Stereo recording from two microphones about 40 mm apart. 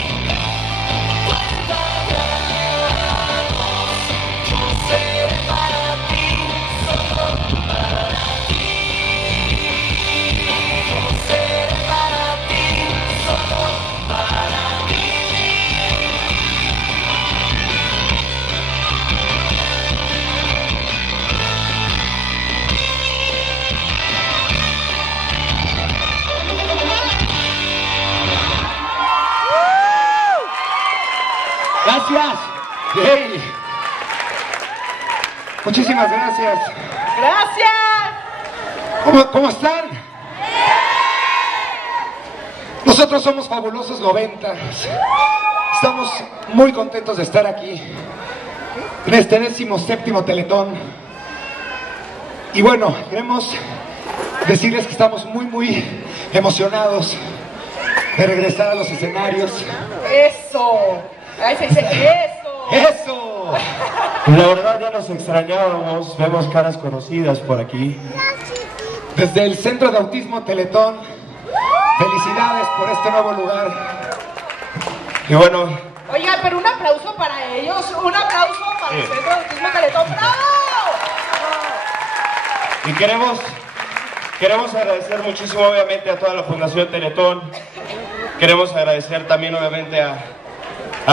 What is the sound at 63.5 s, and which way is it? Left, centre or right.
Snicker, left.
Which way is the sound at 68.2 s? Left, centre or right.
Right.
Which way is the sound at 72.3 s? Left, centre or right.
Right.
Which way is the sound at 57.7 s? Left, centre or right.
Right.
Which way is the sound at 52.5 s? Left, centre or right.
Right.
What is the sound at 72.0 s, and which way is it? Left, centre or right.
Crowd, right.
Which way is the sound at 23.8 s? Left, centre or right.
Right.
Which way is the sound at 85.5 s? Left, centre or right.
Right.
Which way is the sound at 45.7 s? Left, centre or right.
Right.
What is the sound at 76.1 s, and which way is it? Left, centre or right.
A woman's voice, left.